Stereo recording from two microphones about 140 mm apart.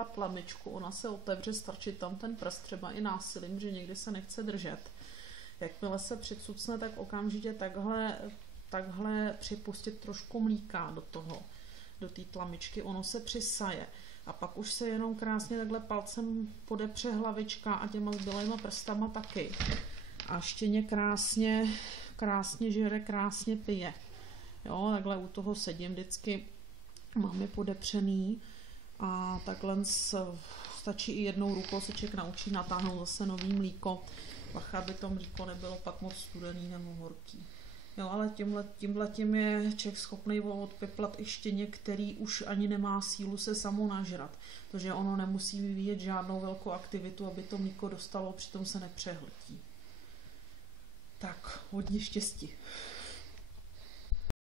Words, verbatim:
plamičku, ona se otevře, strčit tam ten prst třeba i násilím, že někdy se nechce držet. Jakmile se přicucne, tak okamžitě takhle, takhle připustit trošku mlíka do toho, do té tlamičky, ono se přisaje. A pak už se jenom krásně takhle palcem podepře hlavička a těma zbylejma prstama taky. A štěně krásně, krásně žere, krásně pije. Jo, takhle u toho sedím vždycky, mám je podepřený a takhle stačí i jednou rukou se člověk naučí natáhnout zase nový mlíko. Bacha, aby to mlíko nebylo pak moc studený nebo horký. Jo, ale tímhle, tímhletím je člověk schopný odpeplat i štěně, který už ani nemá sílu se samo nažrat. Protože ono nemusí vyvíjet žádnou velkou aktivitu, aby to mlíko dostalo, přitom se nepřehltí. Tak, hodně štěstí.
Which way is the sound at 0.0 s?
30° left (ahead or behind).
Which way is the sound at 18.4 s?
50° left (ahead or behind).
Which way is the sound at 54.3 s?
Centre (ahead or behind).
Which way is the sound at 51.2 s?
45° left (ahead or behind).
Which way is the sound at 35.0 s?
40° left (ahead or behind).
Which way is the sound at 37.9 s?
45° left (ahead or behind).